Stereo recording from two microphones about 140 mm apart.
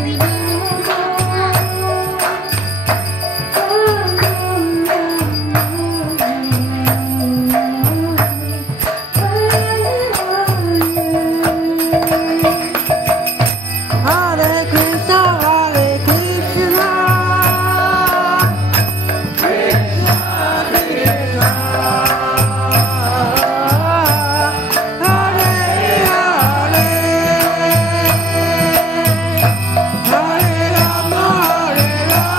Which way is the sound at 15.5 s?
50° right (ahead or behind).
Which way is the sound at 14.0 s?
30° right (ahead or behind).